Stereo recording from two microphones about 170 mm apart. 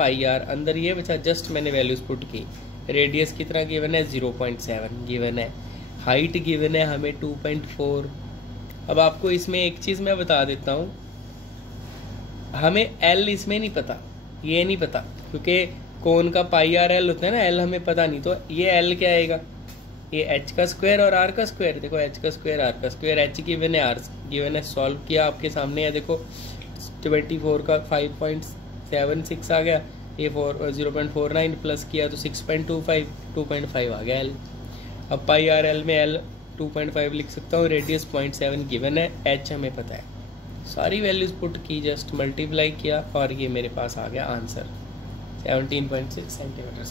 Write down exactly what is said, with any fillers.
पाई are, अंदर ये बचा, जस्ट मैंने वैल्यूज पुट की। रेडियस कितना गिवन है, ज़ीरो पॉइंट सेवन गिवन है। हाइट गिवन है हमें टू पॉइंट फोर। अब आपको इसमें एक चीज़ मैं बता देता हूँ, हमें एल इसमें नहीं पता, ये नहीं पता, क्योंकि कोन का पाई आर एल होता है ना, एल हमें पता नहीं, तो ये एल क्या आएगा, ये एच का स्क्वायर और आर का स्क्वायर। देखो एच का स्क्वायर आर का स्क्वायर, एच गिवन है, आर गिवन है, सॉल्व किया आपके सामने है। देखो ट्वेंटी फोर का फाइव पॉइंट सेवन सिक्स आ गया, ये four zero point four nine plus किया तो six point two five, two point five आ गया एल। अब पाई आर एल में एल टू पॉइंट फाइव लिख सकता हूँ, रेडियस पॉइंट सेवन गिवन है, एच हमें पता है, सारी वैल्यूज पुट की, जस्ट मल्टीप्लाई किया और ये मेरे पास आ गया answer seventeen point six centimetre.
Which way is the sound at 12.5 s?
40° left (ahead or behind).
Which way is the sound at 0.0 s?
40° left (ahead or behind).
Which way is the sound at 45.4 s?
30° left (ahead or behind).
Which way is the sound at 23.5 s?
35° left (ahead or behind).